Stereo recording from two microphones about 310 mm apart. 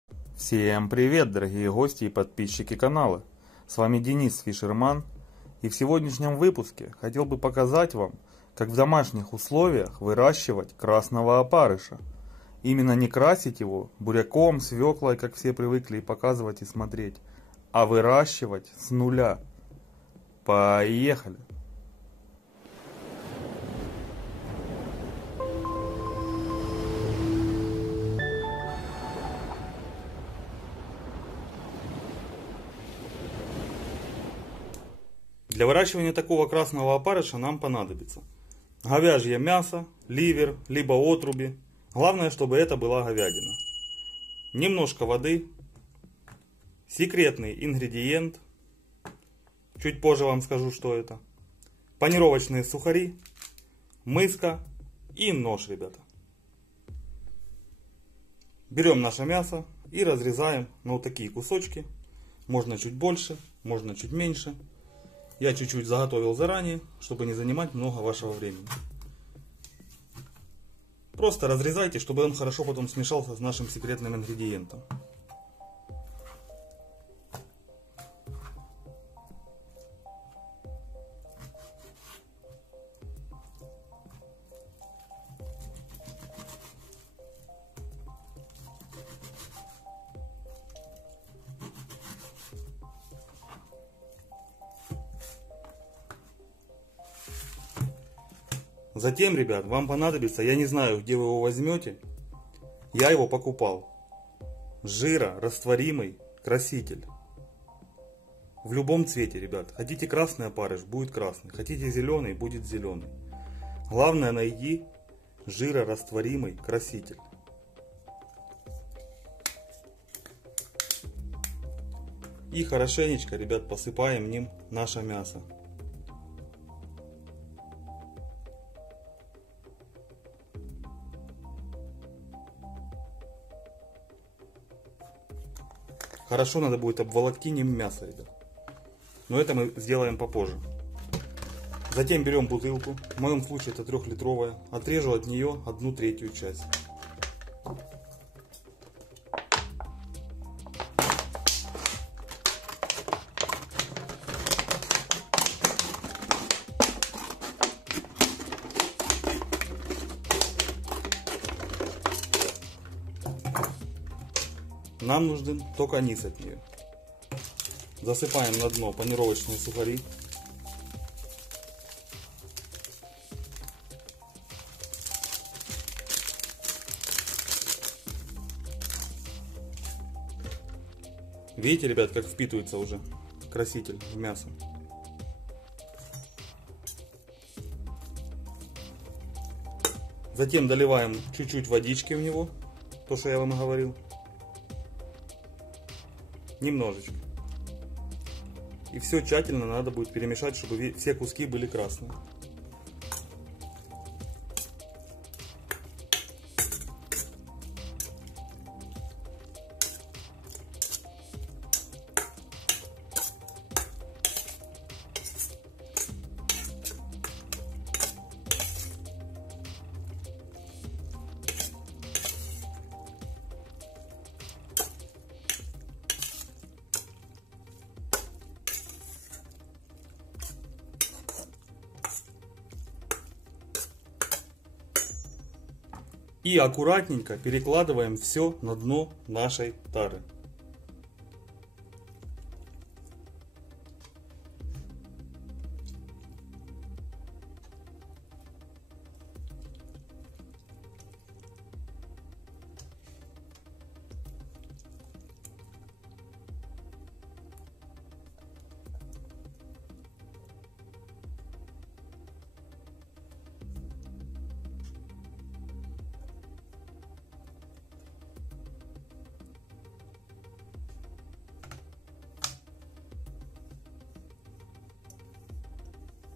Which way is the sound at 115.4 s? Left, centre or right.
Centre.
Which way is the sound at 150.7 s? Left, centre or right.
Centre.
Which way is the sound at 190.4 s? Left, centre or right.
Centre.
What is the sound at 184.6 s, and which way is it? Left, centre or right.
Music, centre.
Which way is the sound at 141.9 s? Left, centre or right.
Centre.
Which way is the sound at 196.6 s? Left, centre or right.
Centre.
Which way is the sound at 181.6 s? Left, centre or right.
Centre.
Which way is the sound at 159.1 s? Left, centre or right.
Centre.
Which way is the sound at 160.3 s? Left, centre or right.
Centre.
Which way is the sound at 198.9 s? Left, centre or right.
Centre.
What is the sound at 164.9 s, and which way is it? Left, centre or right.
Speech, centre.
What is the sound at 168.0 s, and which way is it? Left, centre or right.
Speech, centre.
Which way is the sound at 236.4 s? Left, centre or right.
Centre.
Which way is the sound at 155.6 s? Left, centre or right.
Centre.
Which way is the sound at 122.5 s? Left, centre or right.
Centre.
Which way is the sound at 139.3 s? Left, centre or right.
Centre.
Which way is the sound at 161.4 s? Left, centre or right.
Centre.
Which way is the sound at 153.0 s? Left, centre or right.
Centre.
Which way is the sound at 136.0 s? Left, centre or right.
Centre.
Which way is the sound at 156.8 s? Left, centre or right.
Centre.